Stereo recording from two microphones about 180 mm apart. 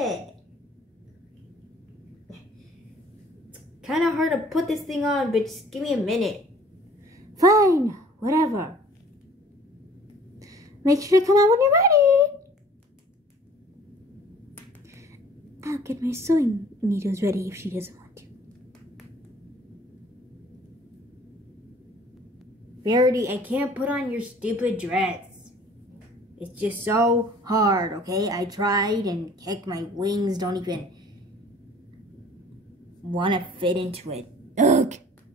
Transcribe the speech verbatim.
Kind of hard to put this thing on, but just give me a minute. Fine, whatever. Make sure to come out when you're ready. I'll get my sewing needles ready if she doesn't want to. Verity, I can't put on your stupid dress. It's just so hard, okay? I tried, and heck, my wings don't even want to fit into it. Ugh!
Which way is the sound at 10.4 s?
20° right (ahead or behind).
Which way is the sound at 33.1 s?
25° right (ahead or behind).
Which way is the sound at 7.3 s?
20° right (ahead or behind).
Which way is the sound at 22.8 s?
20° right (ahead or behind).